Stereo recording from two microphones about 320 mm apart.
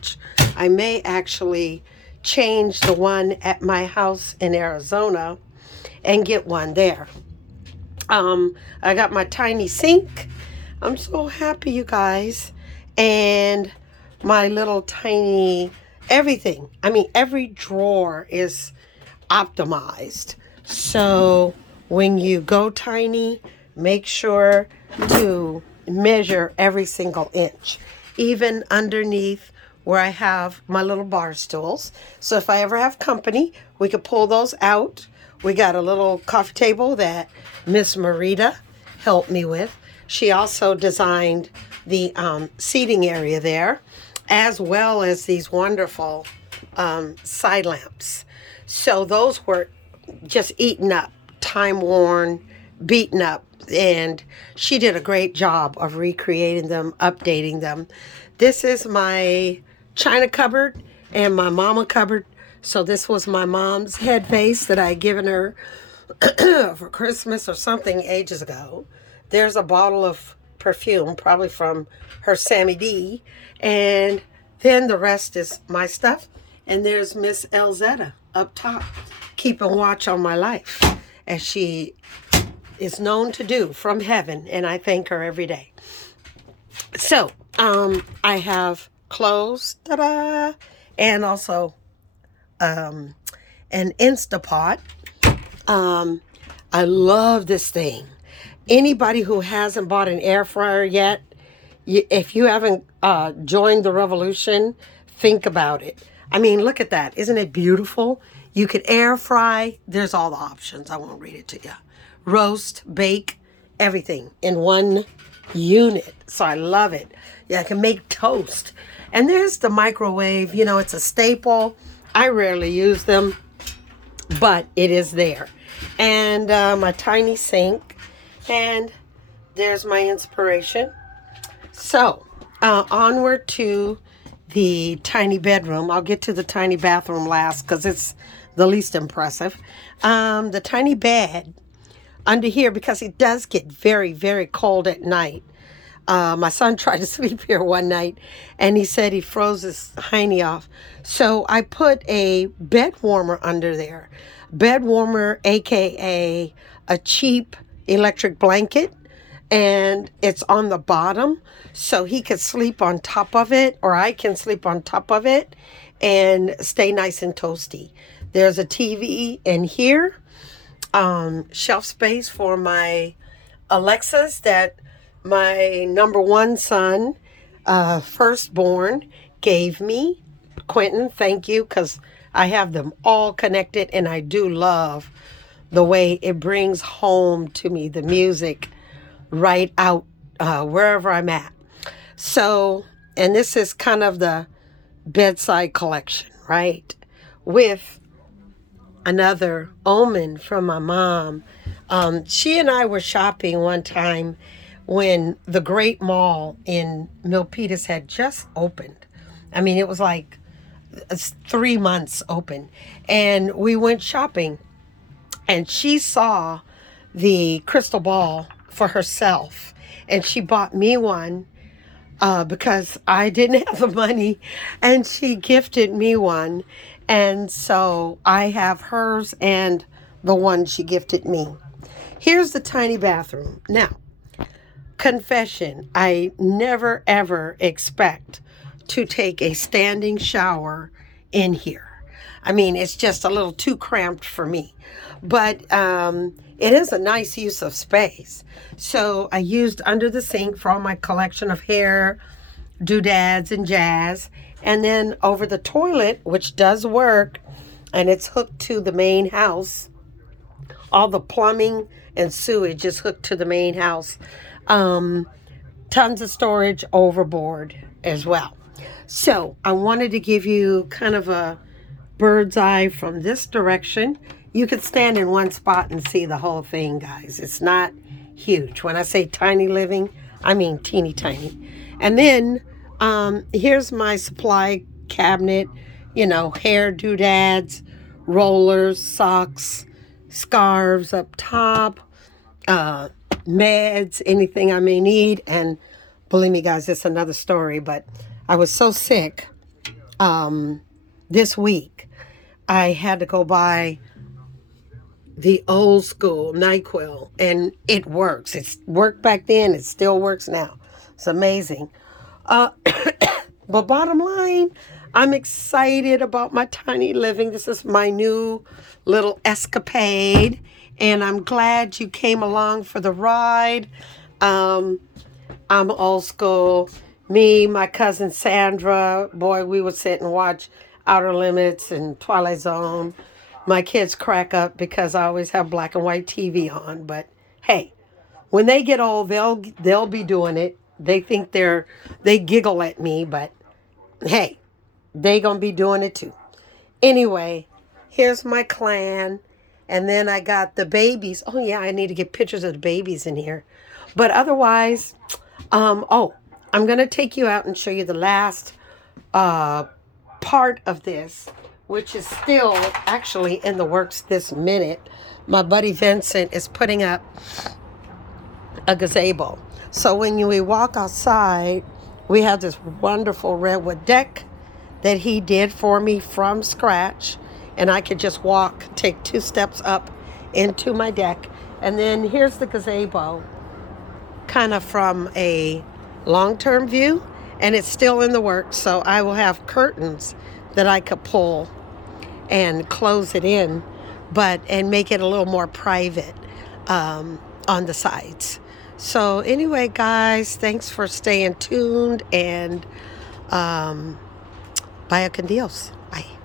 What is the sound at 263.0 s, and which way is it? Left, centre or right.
A woman's voice, centre.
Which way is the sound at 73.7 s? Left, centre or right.
Centre.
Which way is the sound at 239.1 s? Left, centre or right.
Centre.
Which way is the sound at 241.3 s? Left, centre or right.
Centre.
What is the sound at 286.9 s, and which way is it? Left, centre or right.
Speech, centre.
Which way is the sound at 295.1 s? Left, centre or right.
Centre.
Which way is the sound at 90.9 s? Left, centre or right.
Centre.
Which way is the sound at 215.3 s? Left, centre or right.
Centre.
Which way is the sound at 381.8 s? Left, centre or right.
Centre.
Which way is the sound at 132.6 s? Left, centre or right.
Centre.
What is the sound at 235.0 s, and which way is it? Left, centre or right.
A woman's voice, centre.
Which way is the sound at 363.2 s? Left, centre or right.
Centre.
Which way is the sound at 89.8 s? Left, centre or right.
Left.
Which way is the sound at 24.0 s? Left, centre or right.
Centre.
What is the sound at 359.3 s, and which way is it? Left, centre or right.
A woman's voice, centre.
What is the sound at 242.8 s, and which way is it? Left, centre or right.
A woman's voice, centre.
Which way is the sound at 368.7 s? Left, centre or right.
Centre.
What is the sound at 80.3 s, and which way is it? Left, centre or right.
Speech, centre.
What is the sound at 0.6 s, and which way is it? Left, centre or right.
Speech, centre.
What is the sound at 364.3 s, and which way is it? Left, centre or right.
A woman's voice, centre.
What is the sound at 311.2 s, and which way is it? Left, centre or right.
Speech, centre.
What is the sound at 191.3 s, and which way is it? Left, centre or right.
A woman's voice, centre.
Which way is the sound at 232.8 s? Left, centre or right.
Centre.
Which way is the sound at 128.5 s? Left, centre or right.
Centre.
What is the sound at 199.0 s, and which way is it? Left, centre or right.
A woman's voice, centre.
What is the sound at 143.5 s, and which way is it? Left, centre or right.
A woman's voice, centre.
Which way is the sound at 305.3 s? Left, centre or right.
Centre.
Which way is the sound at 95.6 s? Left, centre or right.
Centre.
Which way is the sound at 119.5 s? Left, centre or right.
Centre.